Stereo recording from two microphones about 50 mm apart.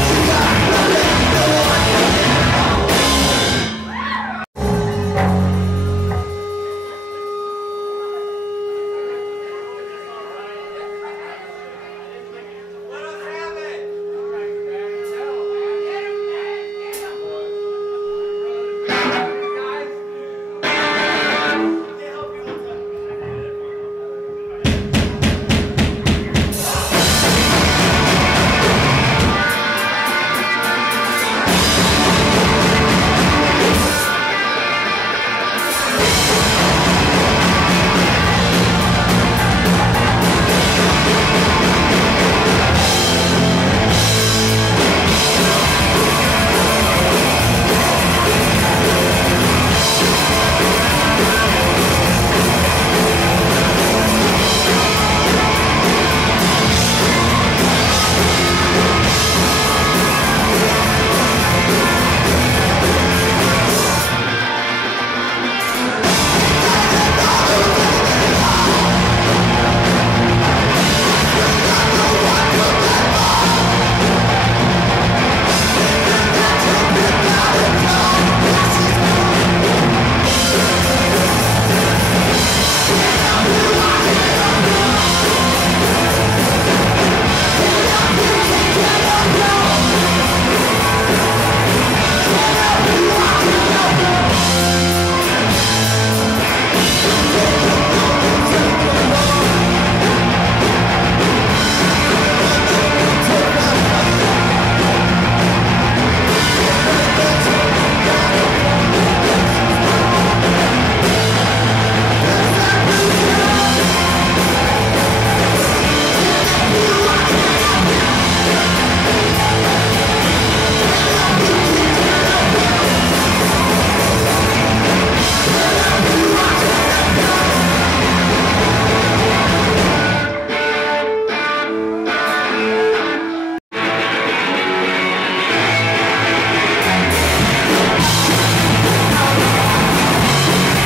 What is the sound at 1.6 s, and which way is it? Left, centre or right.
Music, right.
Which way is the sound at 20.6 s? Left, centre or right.
Right.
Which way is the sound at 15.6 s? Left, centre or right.
Centre.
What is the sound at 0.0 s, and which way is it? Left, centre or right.
Music, centre.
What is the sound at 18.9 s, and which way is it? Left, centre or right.
Music, centre.